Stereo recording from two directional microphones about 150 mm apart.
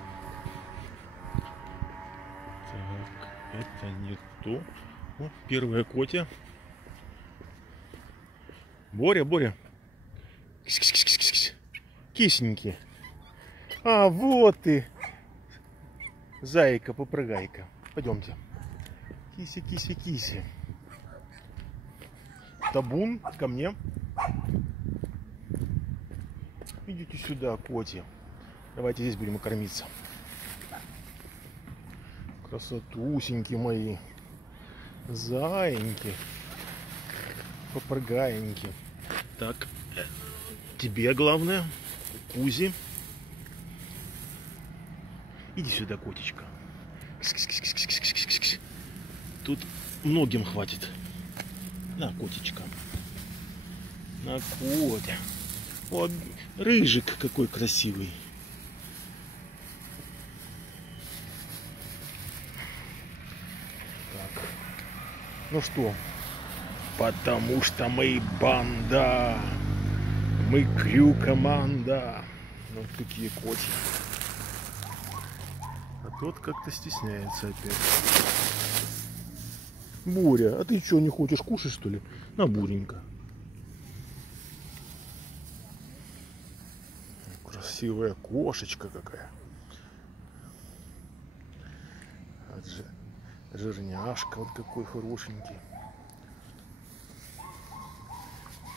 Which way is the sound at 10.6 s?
30° left (ahead or behind).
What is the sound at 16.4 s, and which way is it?
Speech, 5° left (ahead or behind).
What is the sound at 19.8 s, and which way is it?
Speech, 20° left (ahead or behind).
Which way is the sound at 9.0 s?
30° left (ahead or behind).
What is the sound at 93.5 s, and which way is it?
Speech, 5° right (ahead or behind).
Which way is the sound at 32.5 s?
20° left (ahead or behind).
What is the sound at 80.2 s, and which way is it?
Speech, 25° left (ahead or behind).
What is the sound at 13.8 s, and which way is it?
Speech, 20° left (ahead or behind).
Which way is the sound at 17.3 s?
20° left (ahead or behind).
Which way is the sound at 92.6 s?
Centre (ahead or behind).